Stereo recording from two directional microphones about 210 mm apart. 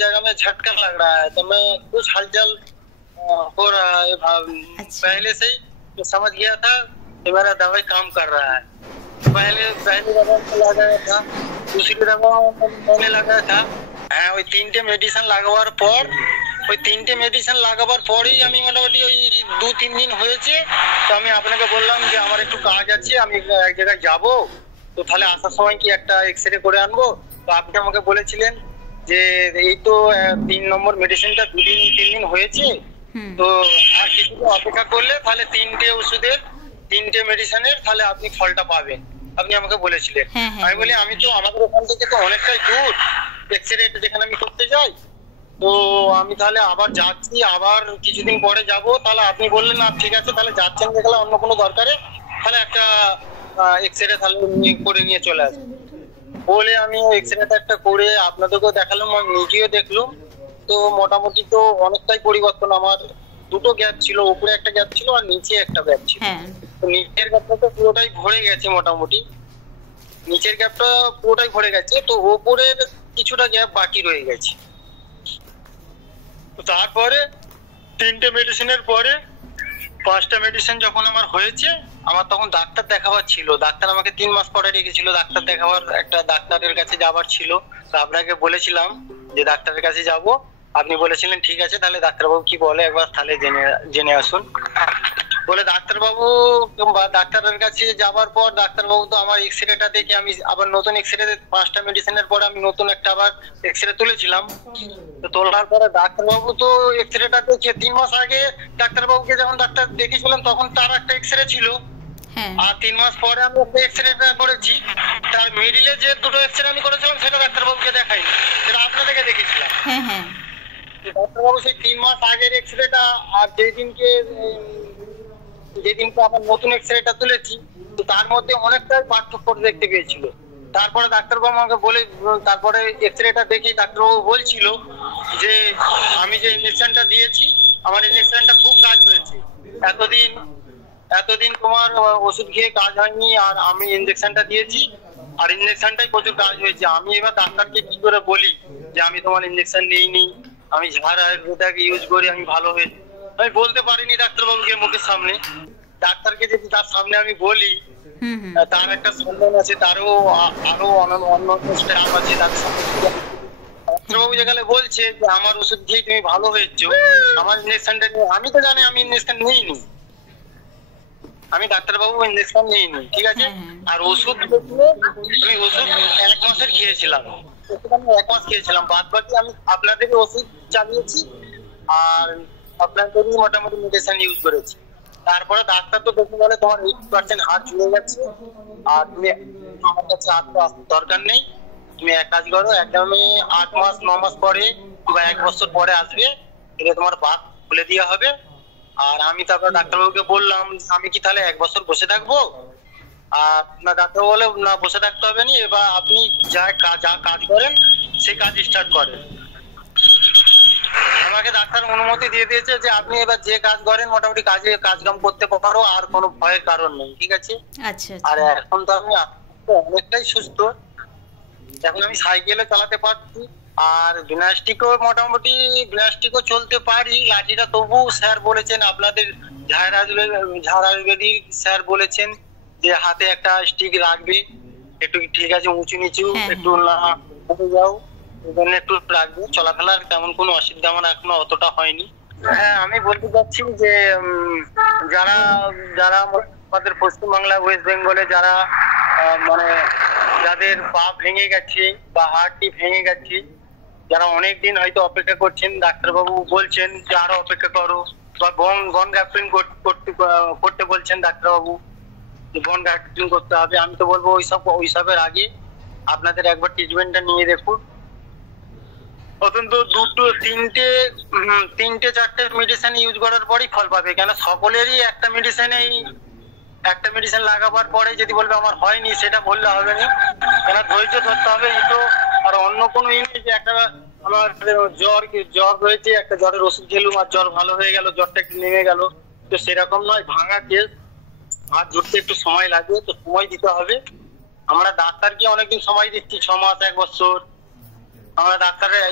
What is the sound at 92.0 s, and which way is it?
Speech, 45° left (ahead or behind).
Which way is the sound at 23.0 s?
45° left (ahead or behind).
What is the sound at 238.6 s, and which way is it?
A man's voice, 45° left (ahead or behind).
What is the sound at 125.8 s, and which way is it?
A man's voice, 45° left (ahead or behind).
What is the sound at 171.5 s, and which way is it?
A man's voice, 45° left (ahead or behind).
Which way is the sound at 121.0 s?
45° left (ahead or behind).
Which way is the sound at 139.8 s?
45° left (ahead or behind).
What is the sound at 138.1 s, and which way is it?
Smoke detector, 45° left (ahead or behind).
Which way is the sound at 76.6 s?
45° left (ahead or behind).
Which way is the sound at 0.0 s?
45° left (ahead or behind).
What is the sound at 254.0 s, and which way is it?
A man's voice, 45° left (ahead or behind).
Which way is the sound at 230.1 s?
45° left (ahead or behind).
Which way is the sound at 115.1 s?
45° left (ahead or behind).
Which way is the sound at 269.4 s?
45° left (ahead or behind).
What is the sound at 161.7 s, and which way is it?
A man's voice, 45° left (ahead or behind).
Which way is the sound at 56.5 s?
45° left (ahead or behind).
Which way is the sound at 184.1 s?
45° left (ahead or behind).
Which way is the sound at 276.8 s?
45° left (ahead or behind).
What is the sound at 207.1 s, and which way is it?
Speech, 45° left (ahead or behind).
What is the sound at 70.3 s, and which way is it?
Speech, 45° left (ahead or behind).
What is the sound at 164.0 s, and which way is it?
A man's voice, 45° left (ahead or behind).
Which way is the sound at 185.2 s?
45° left (ahead or behind).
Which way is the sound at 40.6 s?
45° left (ahead or behind).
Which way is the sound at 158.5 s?
45° left (ahead or behind).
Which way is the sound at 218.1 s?
45° left (ahead or behind).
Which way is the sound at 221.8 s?
45° left (ahead or behind).